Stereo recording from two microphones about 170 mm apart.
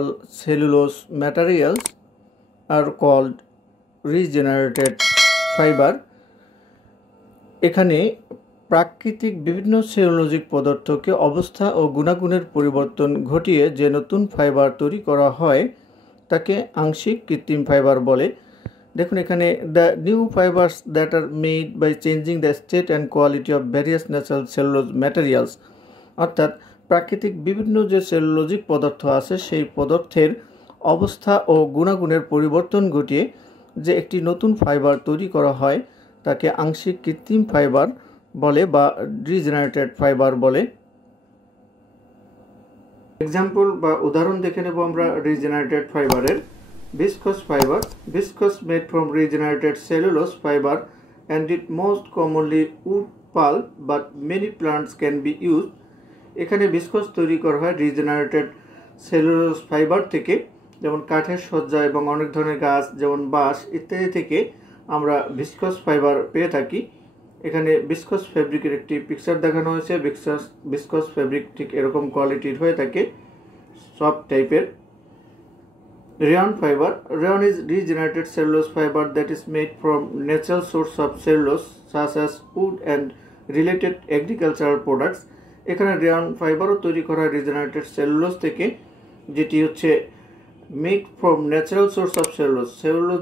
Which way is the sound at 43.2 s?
5° right (ahead or behind).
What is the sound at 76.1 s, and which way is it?
Speech, centre (ahead or behind).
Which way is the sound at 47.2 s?
Centre (ahead or behind).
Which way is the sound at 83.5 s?
5° right (ahead or behind).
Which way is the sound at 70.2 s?
5° right (ahead or behind).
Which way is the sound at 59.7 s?
Centre (ahead or behind).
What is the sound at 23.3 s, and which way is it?
Speech, 30° left (ahead or behind).